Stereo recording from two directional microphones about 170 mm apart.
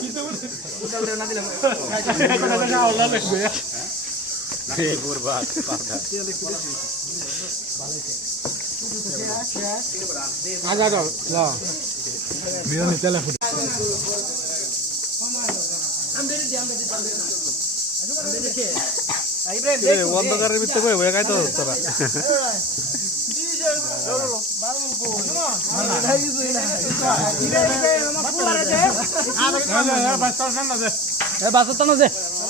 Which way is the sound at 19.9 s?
15° left (ahead or behind).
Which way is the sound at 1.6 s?
20° right (ahead or behind).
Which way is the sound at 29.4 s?
Centre (ahead or behind).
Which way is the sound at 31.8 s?
50° right (ahead or behind).